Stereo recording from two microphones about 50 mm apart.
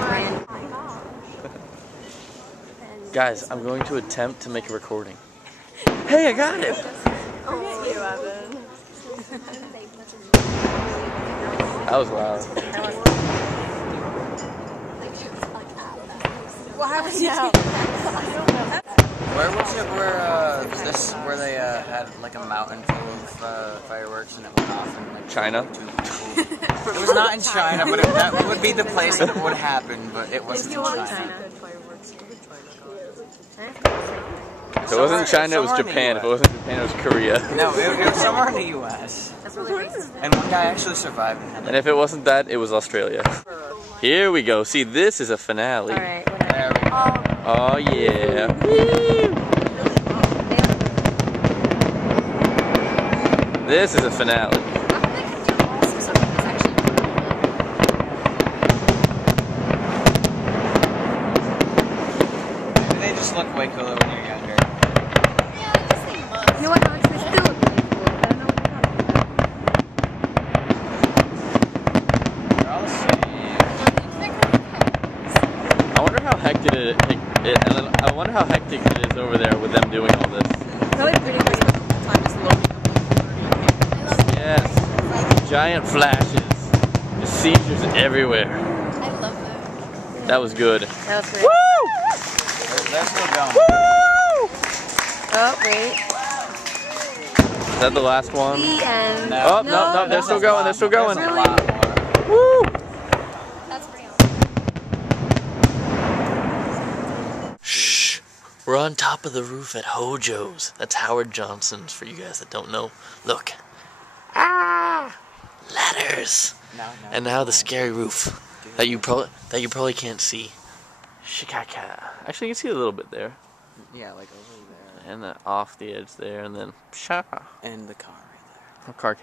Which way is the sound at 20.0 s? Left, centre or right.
Right.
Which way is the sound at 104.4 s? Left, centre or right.
Centre.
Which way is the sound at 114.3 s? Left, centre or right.
Right.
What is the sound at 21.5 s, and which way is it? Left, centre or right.
A man's voice, right.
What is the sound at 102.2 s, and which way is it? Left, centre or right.
Fireworks, centre.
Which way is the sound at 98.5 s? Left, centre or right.
Right.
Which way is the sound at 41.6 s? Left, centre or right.
Centre.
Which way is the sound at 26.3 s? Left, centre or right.
Right.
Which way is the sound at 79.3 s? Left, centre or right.
Centre.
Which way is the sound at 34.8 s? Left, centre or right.
Centre.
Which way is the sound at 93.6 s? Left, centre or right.
Centre.